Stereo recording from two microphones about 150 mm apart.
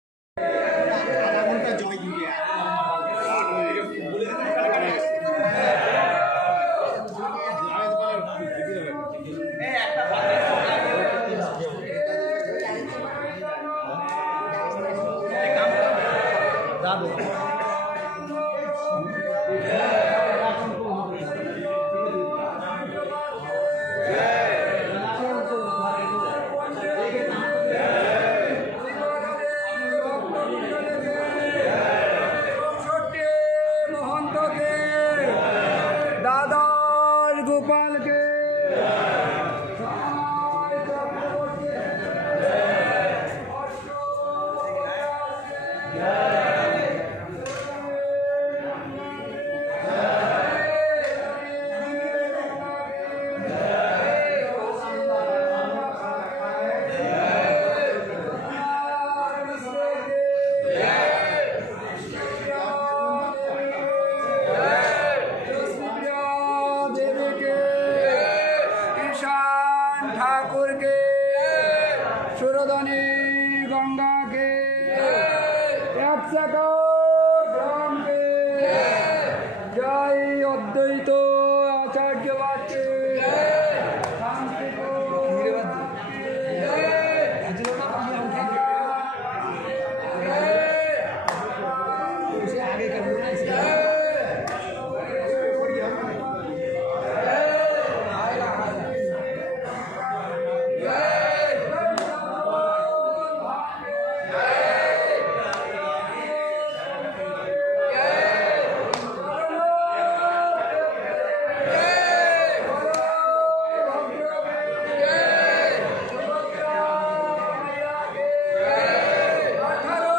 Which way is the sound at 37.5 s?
90° left.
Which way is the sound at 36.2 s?
15° left (ahead or behind).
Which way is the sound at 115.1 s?
70° left (ahead or behind).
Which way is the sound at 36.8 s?
30° left (ahead or behind).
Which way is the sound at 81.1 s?
55° right (ahead or behind).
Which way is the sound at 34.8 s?
Centre (ahead or behind).